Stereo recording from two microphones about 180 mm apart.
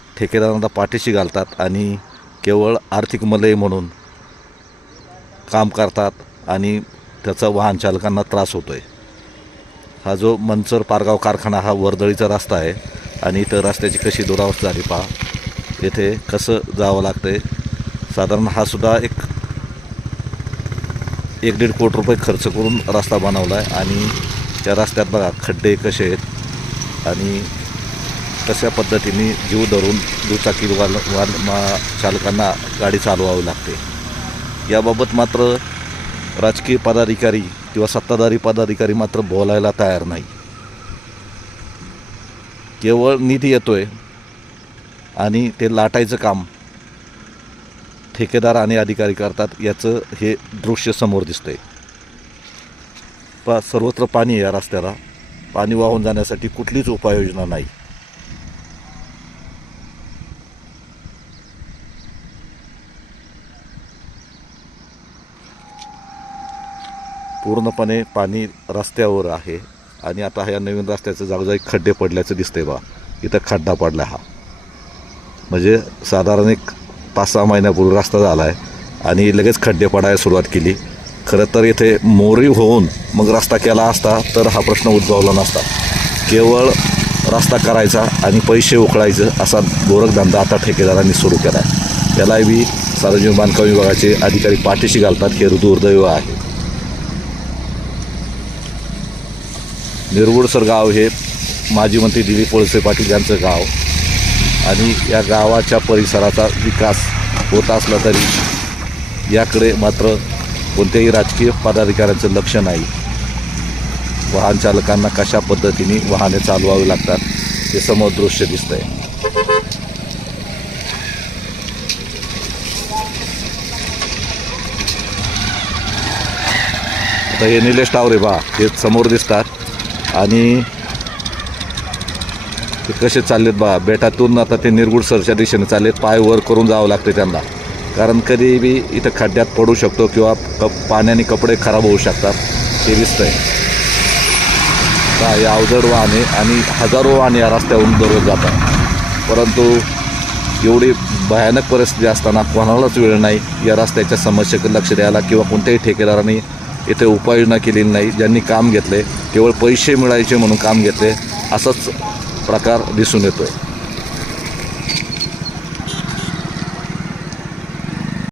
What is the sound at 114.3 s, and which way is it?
Speech, centre (ahead or behind).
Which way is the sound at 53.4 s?
5° right (ahead or behind).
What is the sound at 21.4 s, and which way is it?
Speech, 5° right (ahead or behind).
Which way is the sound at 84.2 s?
5° right (ahead or behind).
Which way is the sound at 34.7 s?
Centre (ahead or behind).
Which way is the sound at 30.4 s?
Centre (ahead or behind).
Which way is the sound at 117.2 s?
90° left.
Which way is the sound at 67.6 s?
15° right (ahead or behind).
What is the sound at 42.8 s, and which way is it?
Speech, centre (ahead or behind).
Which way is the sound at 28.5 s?
Centre (ahead or behind).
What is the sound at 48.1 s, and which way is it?
Speech, centre (ahead or behind).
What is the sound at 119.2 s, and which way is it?
Vehicle, 30° left (ahead or behind).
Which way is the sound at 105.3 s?
Centre (ahead or behind).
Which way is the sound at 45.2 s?
Centre (ahead or behind).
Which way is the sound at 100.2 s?
Centre (ahead or behind).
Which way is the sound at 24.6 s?
Centre (ahead or behind).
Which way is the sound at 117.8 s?
Centre (ahead or behind).